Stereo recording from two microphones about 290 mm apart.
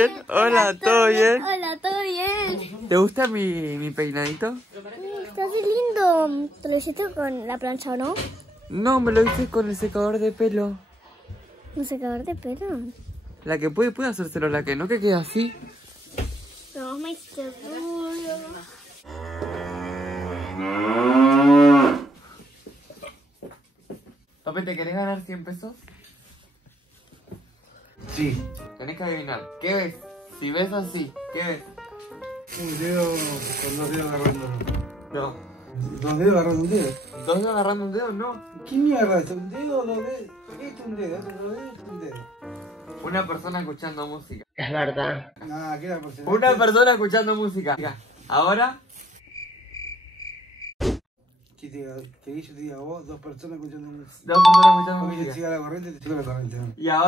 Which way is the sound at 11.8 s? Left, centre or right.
Centre.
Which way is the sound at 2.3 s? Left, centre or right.
Centre.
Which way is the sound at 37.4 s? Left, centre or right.
Centre.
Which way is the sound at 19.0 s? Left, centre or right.
Centre.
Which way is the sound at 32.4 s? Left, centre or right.
Right.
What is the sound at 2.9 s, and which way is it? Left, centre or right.
A child's voice, centre.